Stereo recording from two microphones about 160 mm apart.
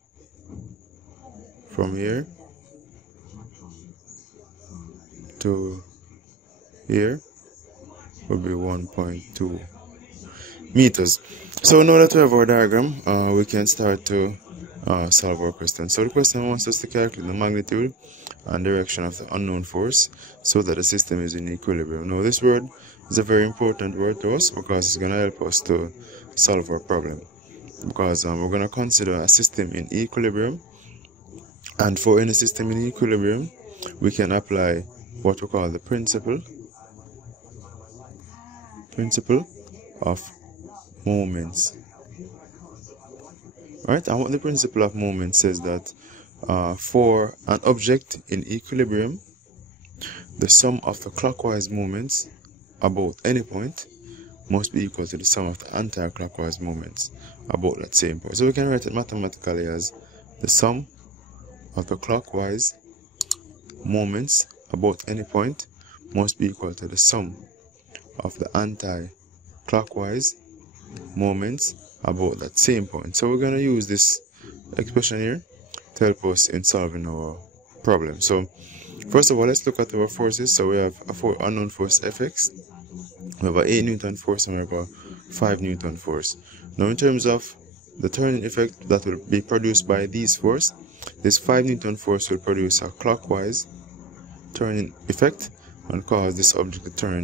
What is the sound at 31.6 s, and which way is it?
Speech, 60° right (ahead or behind).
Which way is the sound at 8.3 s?
60° right (ahead or behind).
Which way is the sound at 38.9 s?
50° right (ahead or behind).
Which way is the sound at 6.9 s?
65° right (ahead or behind).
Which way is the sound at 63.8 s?
50° right (ahead or behind).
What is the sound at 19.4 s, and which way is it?
Speech, 55° right (ahead or behind).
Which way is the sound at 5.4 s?
65° right (ahead or behind).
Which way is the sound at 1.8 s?
60° right (ahead or behind).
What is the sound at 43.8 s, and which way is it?
Speech, 55° right (ahead or behind).